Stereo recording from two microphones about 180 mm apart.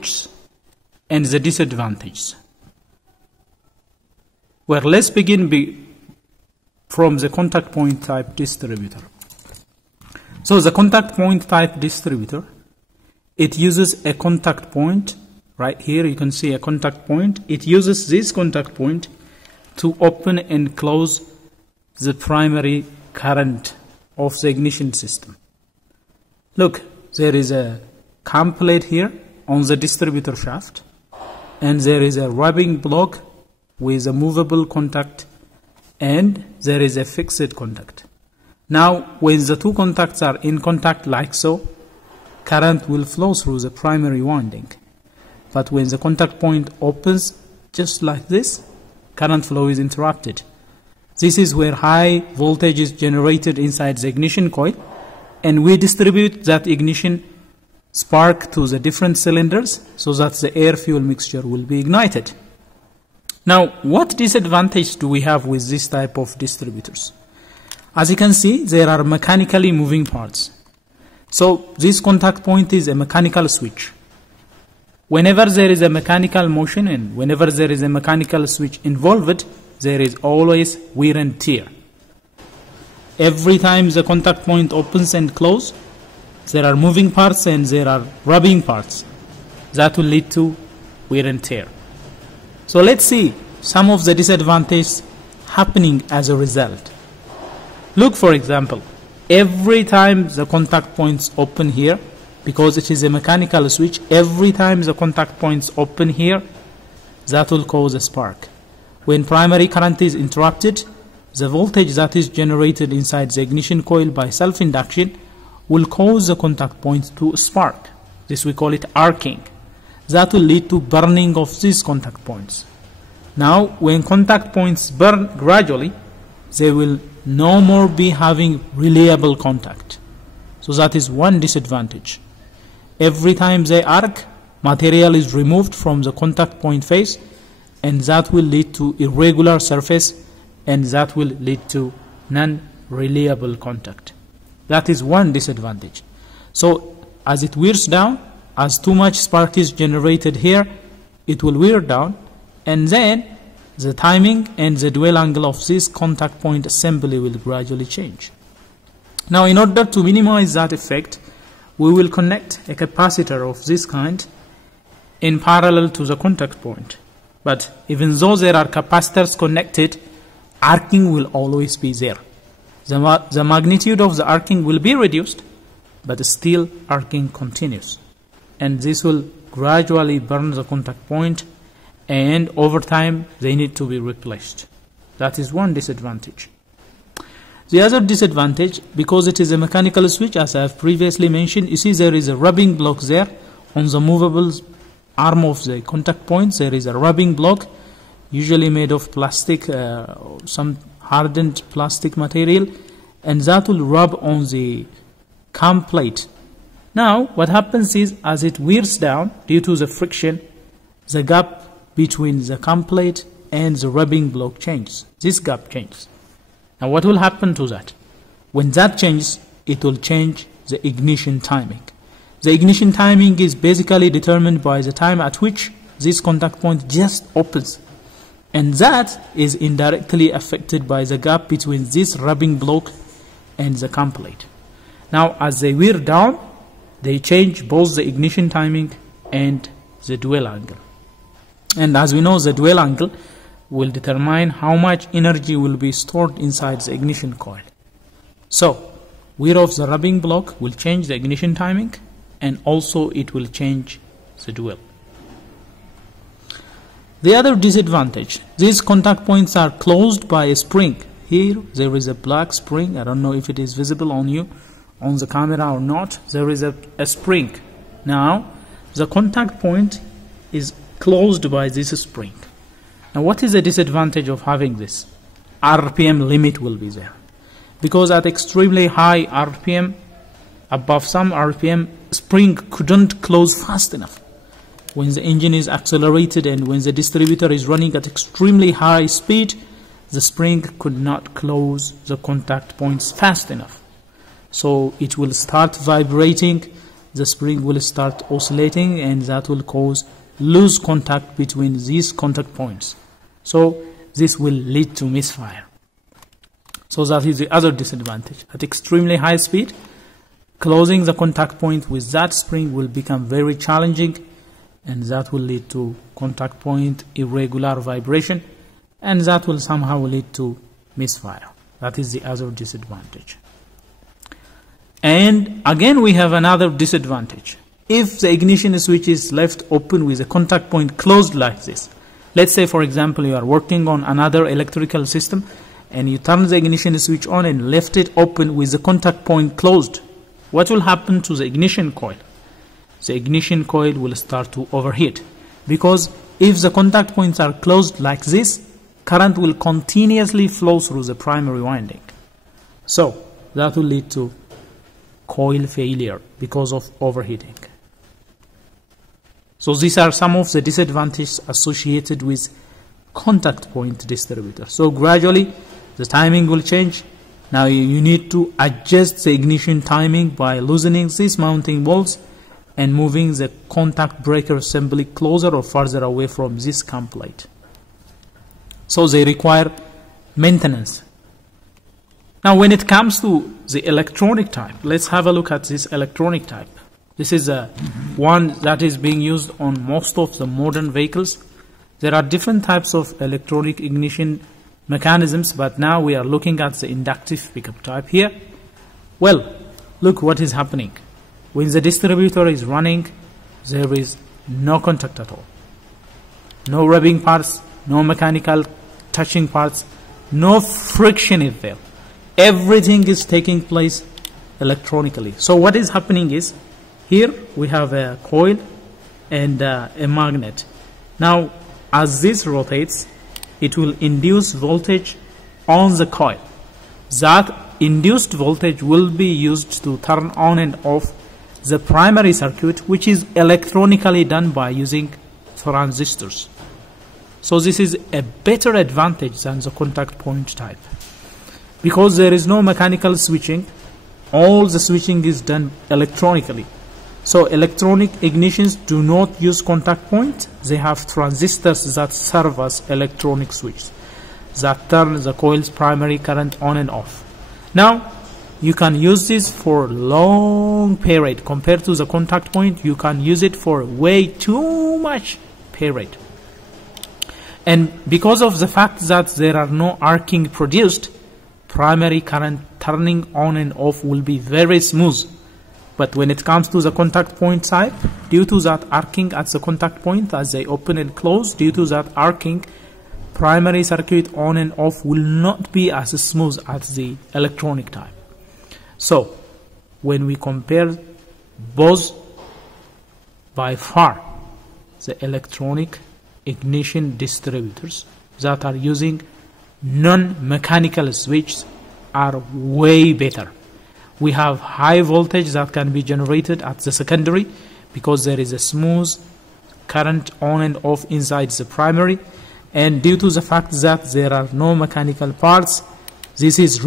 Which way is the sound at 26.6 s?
15° left (ahead or behind).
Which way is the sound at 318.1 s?
15° right (ahead or behind).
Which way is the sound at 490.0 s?
15° right (ahead or behind).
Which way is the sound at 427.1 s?
Centre (ahead or behind).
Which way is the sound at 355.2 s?
10° left (ahead or behind).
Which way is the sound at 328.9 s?
15° left (ahead or behind).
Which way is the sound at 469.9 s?
10° right (ahead or behind).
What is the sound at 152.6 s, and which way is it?
Mantra, 25° left (ahead or behind).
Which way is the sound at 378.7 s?
20° left (ahead or behind).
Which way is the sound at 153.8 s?
25° left (ahead or behind).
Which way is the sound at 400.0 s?
20° left (ahead or behind).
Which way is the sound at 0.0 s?
5° right (ahead or behind).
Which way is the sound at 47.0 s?
20° left (ahead or behind).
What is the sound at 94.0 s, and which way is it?
Speech, 25° left (ahead or behind).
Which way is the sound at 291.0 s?
Centre (ahead or behind).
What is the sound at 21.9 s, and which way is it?
A man's voice, 10° left (ahead or behind).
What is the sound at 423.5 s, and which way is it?
Speech, 15° left (ahead or behind).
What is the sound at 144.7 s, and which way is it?
Speech, 15° left (ahead or behind).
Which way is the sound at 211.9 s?
30° left (ahead or behind).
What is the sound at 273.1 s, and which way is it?
A man's voice, 10° right (ahead or behind).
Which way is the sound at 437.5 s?
Centre (ahead or behind).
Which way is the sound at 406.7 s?
15° right (ahead or behind).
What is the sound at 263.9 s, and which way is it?
Speech, 10° left (ahead or behind).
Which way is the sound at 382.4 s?
5° right (ahead or behind).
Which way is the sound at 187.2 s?
5° left (ahead or behind).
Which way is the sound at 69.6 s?
Centre (ahead or behind).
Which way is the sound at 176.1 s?
15° right (ahead or behind).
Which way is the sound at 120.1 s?
25° left (ahead or behind).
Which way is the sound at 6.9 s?
10° right (ahead or behind).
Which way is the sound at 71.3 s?
20° left (ahead or behind).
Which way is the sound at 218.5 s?
20° left (ahead or behind).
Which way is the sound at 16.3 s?
Centre (ahead or behind).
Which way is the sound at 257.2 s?
25° left (ahead or behind).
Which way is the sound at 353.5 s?
25° right (ahead or behind).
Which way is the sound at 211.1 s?
20° left (ahead or behind).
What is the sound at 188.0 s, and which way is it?
A man's voice, 25° left (ahead or behind).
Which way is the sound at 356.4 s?
20° right (ahead or behind).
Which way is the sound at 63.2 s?
10° right (ahead or behind).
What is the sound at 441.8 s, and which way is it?
Speech, 10° right (ahead or behind).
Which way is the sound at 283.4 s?
15° left (ahead or behind).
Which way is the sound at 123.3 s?
20° left (ahead or behind).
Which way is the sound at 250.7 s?
5° left (ahead or behind).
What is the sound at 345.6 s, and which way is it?
Speech, 15° left (ahead or behind).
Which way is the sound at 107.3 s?
30° left (ahead or behind).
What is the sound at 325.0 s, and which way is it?
A man's voice, 10° left (ahead or behind).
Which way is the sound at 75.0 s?
5° right (ahead or behind).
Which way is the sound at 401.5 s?
15° right (ahead or behind).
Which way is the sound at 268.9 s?
5° left (ahead or behind).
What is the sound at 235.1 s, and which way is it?
Speech, 10° right (ahead or behind).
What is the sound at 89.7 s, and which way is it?
A man's voice, centre (ahead or behind).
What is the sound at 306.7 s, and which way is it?
A man's voice, 10° right (ahead or behind).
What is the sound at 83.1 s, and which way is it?
A man's voice, 30° left (ahead or behind).